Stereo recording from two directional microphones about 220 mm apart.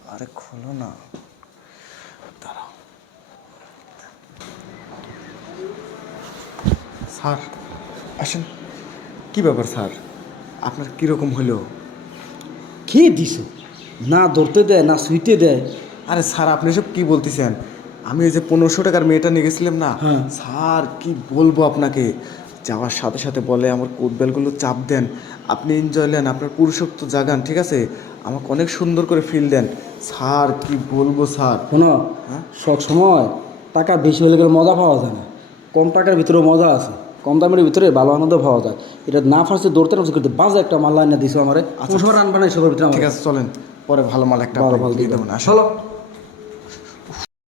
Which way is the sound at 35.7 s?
45° right (ahead or behind).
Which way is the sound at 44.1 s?
55° left (ahead or behind).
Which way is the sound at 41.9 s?
70° right (ahead or behind).